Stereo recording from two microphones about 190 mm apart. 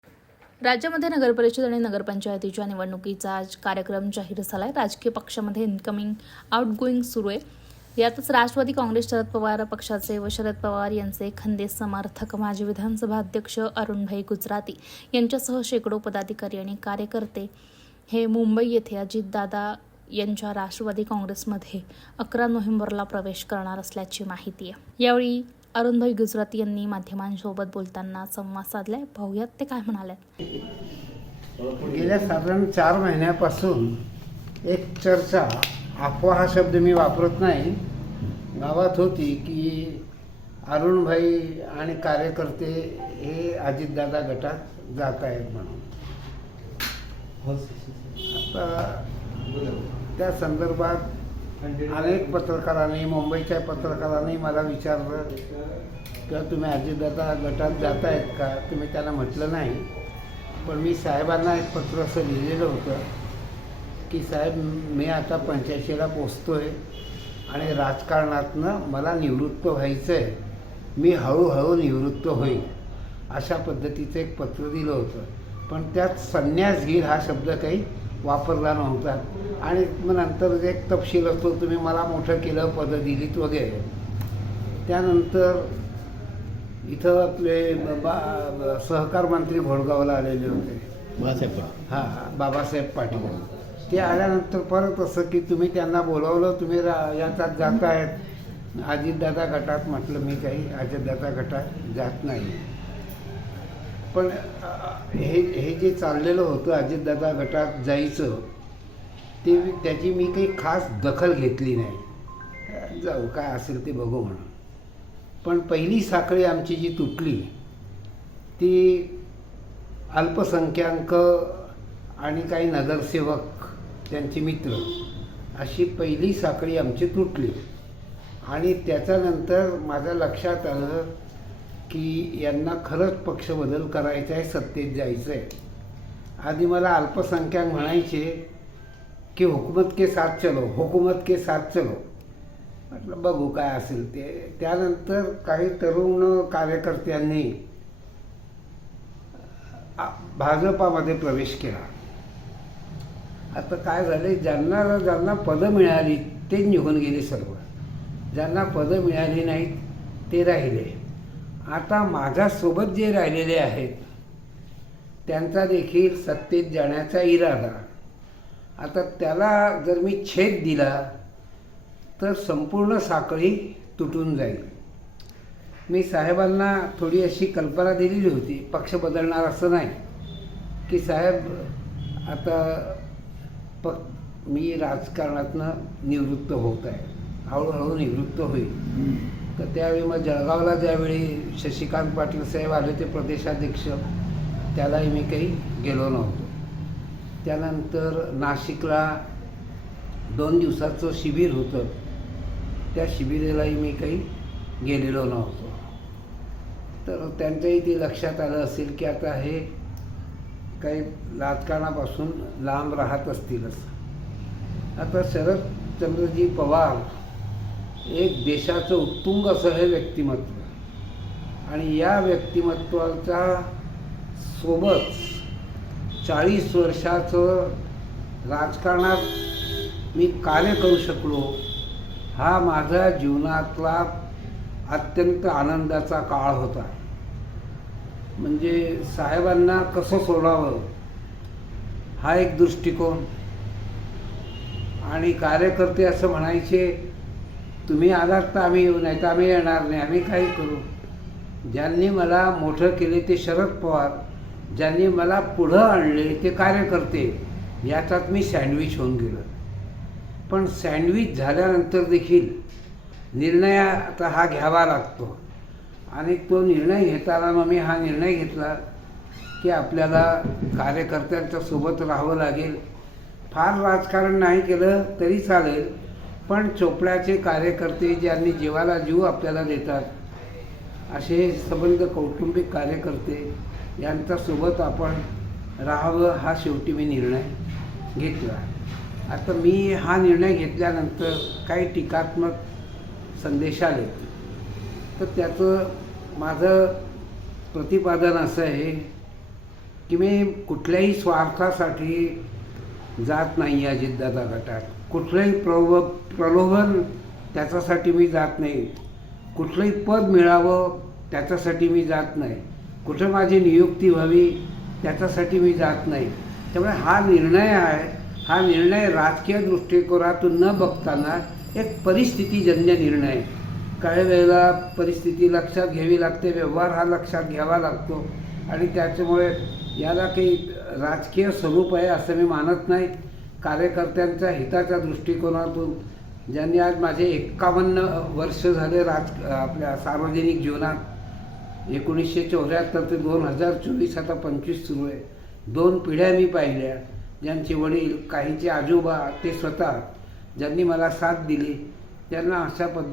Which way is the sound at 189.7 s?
5° right (ahead or behind).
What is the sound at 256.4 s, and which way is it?
Speech, 5° right (ahead or behind).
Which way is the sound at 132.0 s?
5° right (ahead or behind).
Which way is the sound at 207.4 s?
5° right (ahead or behind).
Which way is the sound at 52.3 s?
5° right (ahead or behind).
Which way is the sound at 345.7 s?
5° right (ahead or behind).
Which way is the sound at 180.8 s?
5° right (ahead or behind).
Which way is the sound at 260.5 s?
5° right (ahead or behind).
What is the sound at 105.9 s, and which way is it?
Speech, centre (ahead or behind).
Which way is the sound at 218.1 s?
5° right (ahead or behind).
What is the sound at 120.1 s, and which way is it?
A man's voice, centre (ahead or behind).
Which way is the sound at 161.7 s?
5° right (ahead or behind).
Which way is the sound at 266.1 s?
5° right (ahead or behind).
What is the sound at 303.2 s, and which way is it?
A man's voice, 5° right (ahead or behind).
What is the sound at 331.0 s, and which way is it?
A man's voice, 5° right (ahead or behind).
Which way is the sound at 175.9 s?
5° right (ahead or behind).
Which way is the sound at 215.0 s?
5° right (ahead or behind).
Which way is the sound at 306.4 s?
5° right (ahead or behind).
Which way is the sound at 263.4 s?
5° right (ahead or behind).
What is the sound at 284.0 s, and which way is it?
Speech, 5° right (ahead or behind).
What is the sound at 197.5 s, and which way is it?
A man's voice, centre (ahead or behind).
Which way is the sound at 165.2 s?
5° right (ahead or behind).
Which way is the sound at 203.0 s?
10° right (ahead or behind).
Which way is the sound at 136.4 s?
5° right (ahead or behind).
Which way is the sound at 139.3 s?
5° right (ahead or behind).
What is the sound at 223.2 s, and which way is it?
A man's voice, 5° right (ahead or behind).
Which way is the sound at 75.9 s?
5° right (ahead or behind).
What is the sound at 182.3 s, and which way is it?
Speech, 5° right (ahead or behind).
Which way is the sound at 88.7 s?
5° right (ahead or behind).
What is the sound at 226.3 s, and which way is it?
A man's voice, centre (ahead or behind).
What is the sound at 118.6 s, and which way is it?
A man's voice, 5° right (ahead or behind).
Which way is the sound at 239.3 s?
5° right (ahead or behind).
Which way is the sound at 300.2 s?
5° right (ahead or behind).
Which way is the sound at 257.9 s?
Centre (ahead or behind).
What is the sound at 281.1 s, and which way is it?
Speech, 5° right (ahead or behind).